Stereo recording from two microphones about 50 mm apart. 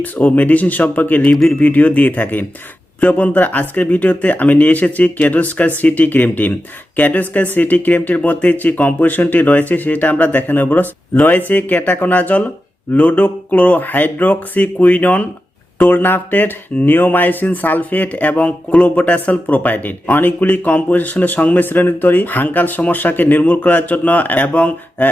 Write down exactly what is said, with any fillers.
Tips ও medicine সম্পর্কে রিভিউর video দিয়ে থাকি। প্রিয় বন্ধুরা, আজকের ভিডিওতে আমি নিয়ে এসেছি কেটোস্কার সিটি ক্রিমটি। কেটোস্কার সিটি ক্রিমটির মধ্যে যে কম্পোজিশনটি রয়েছে সেটা আমরা দেখে নেব। রয়েছে কেটাকোনাজল, লোডোক্লোরোহাইড্রোক্সিকুইনন, টোলনাফটেড, নিওমাইসিন সালফেট এবং ক্লোবোটাসল প্রোপাইডেড। অনেকগুলি কম্পোজিশনের সংমিশ্রণে তৈরি ফাঙ্গাল সমস্যাকে নির্মূল করার জন্য এবং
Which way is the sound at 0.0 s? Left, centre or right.
Left.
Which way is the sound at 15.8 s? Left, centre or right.
Left.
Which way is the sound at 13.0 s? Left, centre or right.
Left.